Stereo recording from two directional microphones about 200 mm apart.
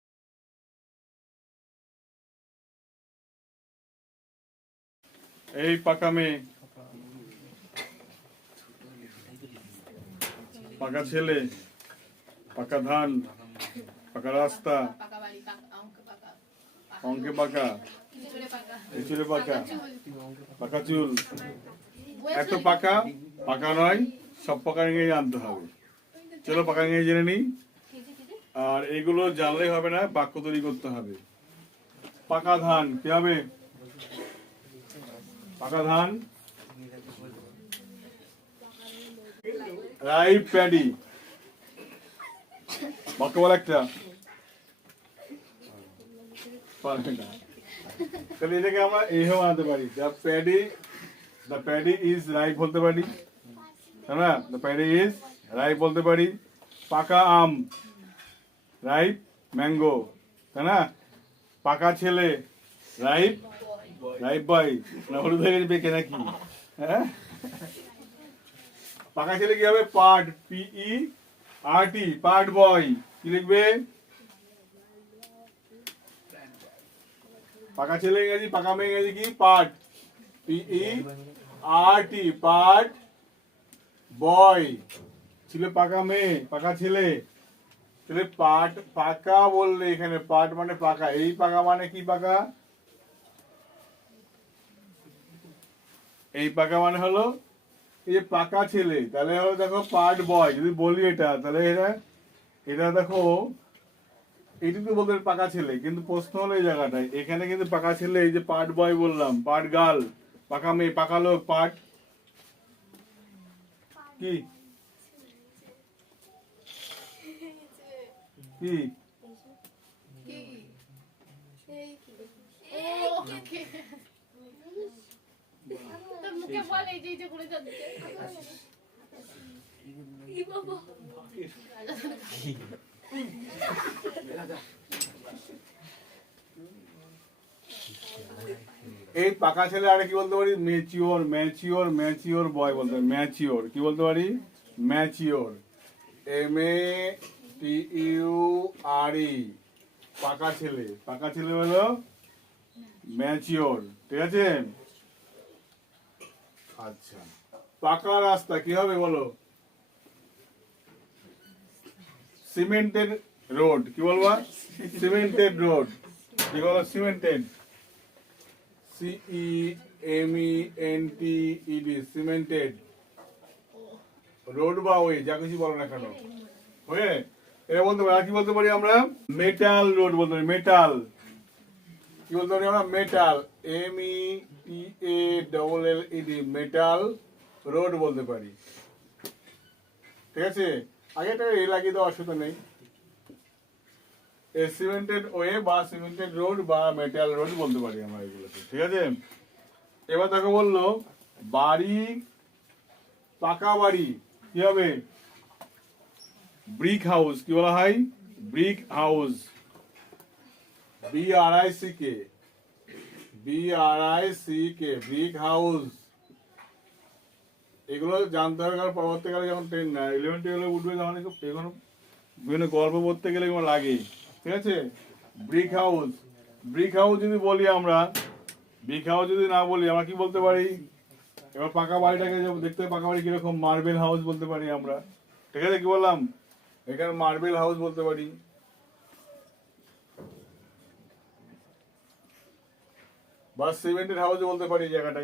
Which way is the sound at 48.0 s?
45° left (ahead or behind).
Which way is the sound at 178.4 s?
5° left (ahead or behind).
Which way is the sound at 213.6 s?
15° right (ahead or behind).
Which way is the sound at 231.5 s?
25° right (ahead or behind).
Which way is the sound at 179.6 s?
10° right (ahead or behind).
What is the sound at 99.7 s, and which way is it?
A man's voice, 10° right (ahead or behind).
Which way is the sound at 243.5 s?
10° right (ahead or behind).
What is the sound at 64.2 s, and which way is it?
Speech, 5° right (ahead or behind).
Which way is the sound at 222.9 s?
Centre (ahead or behind).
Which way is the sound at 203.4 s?
10° right (ahead or behind).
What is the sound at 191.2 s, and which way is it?
Speech, 15° right (ahead or behind).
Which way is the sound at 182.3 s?
10° right (ahead or behind).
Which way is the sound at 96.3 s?
Centre (ahead or behind).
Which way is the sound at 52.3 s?
15° right (ahead or behind).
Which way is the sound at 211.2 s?
15° right (ahead or behind).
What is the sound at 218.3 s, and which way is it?
Speech, 20° right (ahead or behind).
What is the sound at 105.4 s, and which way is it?
Speech, 15° right (ahead or behind).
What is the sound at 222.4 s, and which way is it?
Speech, centre (ahead or behind).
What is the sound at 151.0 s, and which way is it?
Speech, 20° right (ahead or behind).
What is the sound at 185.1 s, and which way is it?
Speech, 5° right (ahead or behind).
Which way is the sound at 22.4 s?
Centre (ahead or behind).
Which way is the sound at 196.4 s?
10° right (ahead or behind).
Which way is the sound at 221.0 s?
15° right (ahead or behind).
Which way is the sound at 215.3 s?
15° right (ahead or behind).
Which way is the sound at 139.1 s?
15° right (ahead or behind).